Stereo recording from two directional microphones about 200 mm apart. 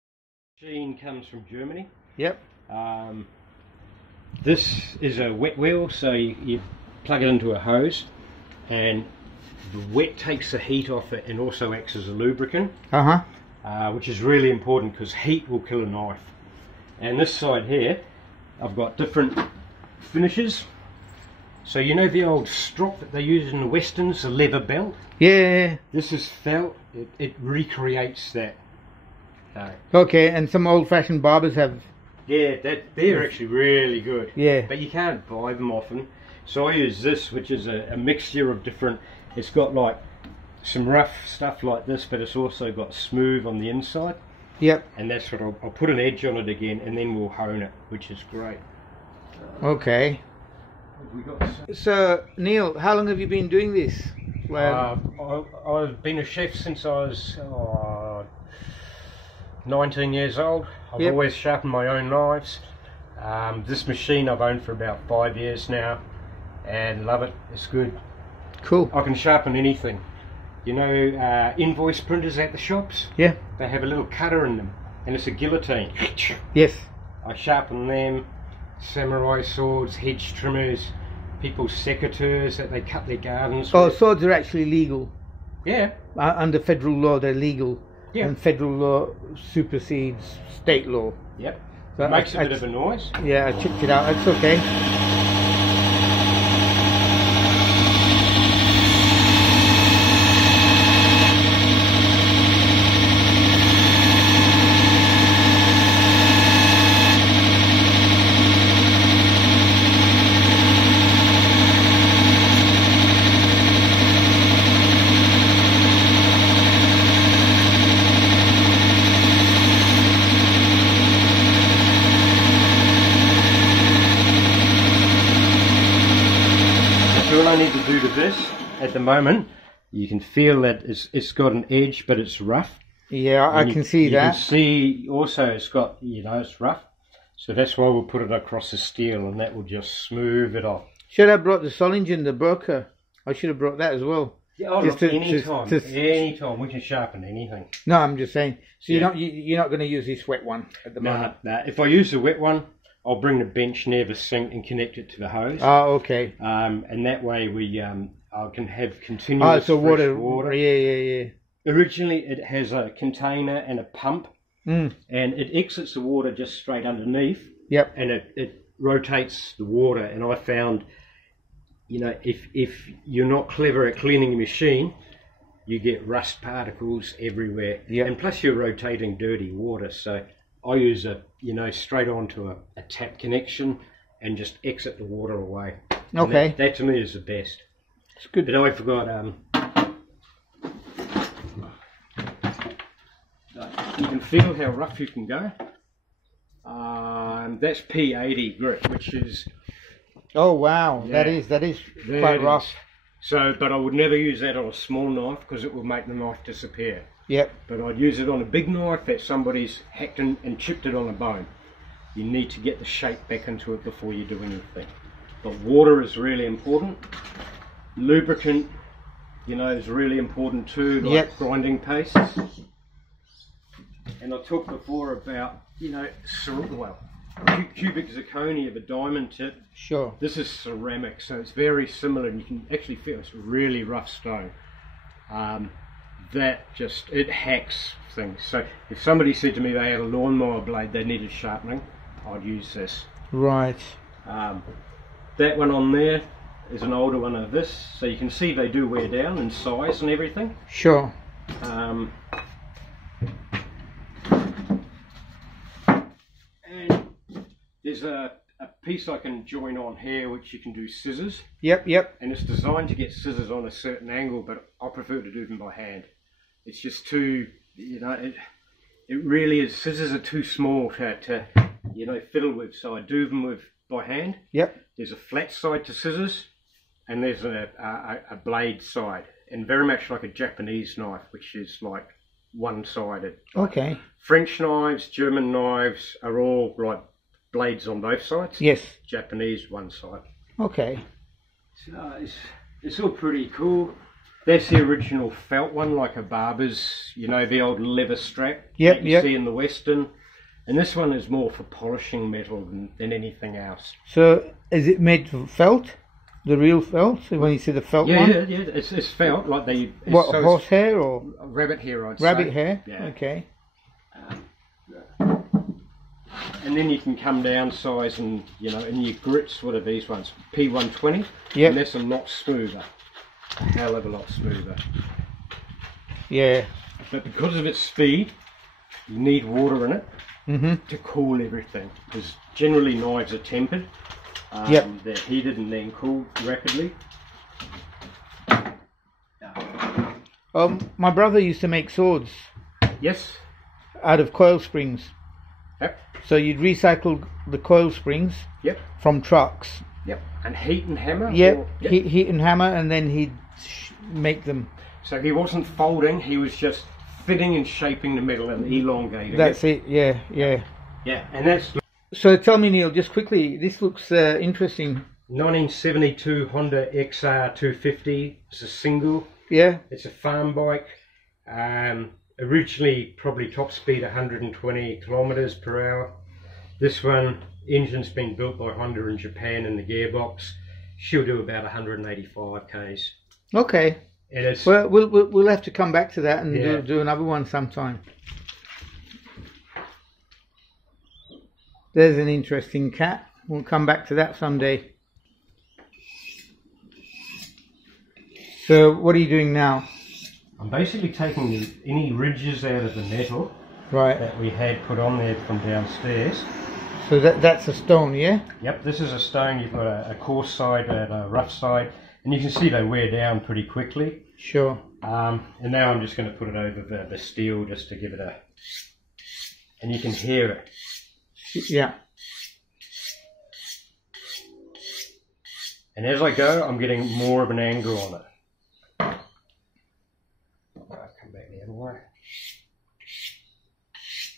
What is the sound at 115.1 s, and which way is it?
Engine, 20° left (ahead or behind).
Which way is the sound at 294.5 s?
10° right (ahead or behind).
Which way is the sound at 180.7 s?
35° right (ahead or behind).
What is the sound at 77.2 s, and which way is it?
Speech, 35° right (ahead or behind).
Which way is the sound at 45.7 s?
45° right (ahead or behind).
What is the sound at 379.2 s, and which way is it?
Speech, 60° left (ahead or behind).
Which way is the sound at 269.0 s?
10° right (ahead or behind).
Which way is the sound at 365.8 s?
50° left (ahead or behind).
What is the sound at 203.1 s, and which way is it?
Speech, 35° right (ahead or behind).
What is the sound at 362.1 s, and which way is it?
Speech, 5° left (ahead or behind).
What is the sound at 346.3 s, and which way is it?
Speech, 5° left (ahead or behind).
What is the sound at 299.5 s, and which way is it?
Speech, 25° right (ahead or behind).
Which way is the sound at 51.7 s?
Centre (ahead or behind).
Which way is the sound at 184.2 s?
45° right (ahead or behind).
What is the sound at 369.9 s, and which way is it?
Speech, 55° left (ahead or behind).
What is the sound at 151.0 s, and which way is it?
Speech, 50° right (ahead or behind).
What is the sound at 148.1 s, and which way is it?
Speech, centre (ahead or behind).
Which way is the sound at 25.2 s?
5° right (ahead or behind).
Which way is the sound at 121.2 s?
20° left (ahead or behind).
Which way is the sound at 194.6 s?
20° right (ahead or behind).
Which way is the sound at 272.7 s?
15° right (ahead or behind).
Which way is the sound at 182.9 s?
25° right (ahead or behind).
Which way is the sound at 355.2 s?
15° right (ahead or behind).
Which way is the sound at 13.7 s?
25° right (ahead or behind).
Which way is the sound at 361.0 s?
10° right (ahead or behind).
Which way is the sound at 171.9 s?
45° right (ahead or behind).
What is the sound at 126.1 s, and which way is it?
Music, 20° left (ahead or behind).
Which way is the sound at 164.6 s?
Centre (ahead or behind).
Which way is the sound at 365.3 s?
55° left (ahead or behind).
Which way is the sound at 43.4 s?
35° right (ahead or behind).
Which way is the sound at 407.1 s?
5° left (ahead or behind).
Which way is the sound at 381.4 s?
60° left (ahead or behind).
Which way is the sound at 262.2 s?
25° right (ahead or behind).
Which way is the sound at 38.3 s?
35° right (ahead or behind).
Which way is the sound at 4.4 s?
35° right (ahead or behind).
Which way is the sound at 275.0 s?
15° right (ahead or behind).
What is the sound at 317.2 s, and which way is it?
Speech, 25° right (ahead or behind).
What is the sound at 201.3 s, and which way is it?
Speech, 5° right (ahead or behind).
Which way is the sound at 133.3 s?
Centre (ahead or behind).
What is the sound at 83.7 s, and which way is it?
Speech, centre (ahead or behind).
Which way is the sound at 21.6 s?
20° right (ahead or behind).